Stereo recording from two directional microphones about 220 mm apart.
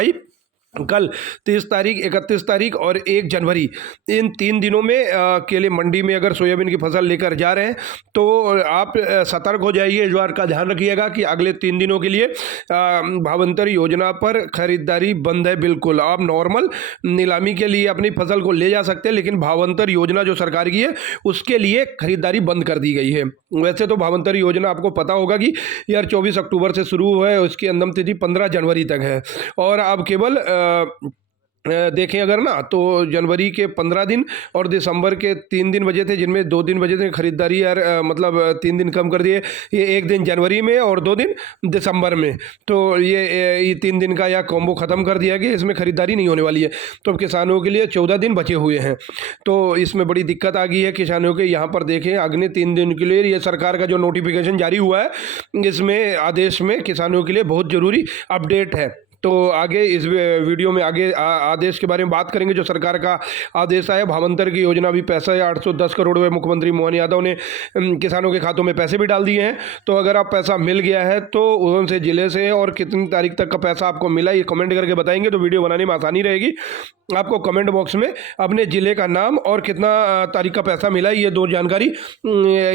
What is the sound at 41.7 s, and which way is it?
Speech, 30° right (ahead or behind).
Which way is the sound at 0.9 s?
35° right (ahead or behind).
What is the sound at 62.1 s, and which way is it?
A man's voice, 30° right (ahead or behind).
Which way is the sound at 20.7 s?
35° right (ahead or behind).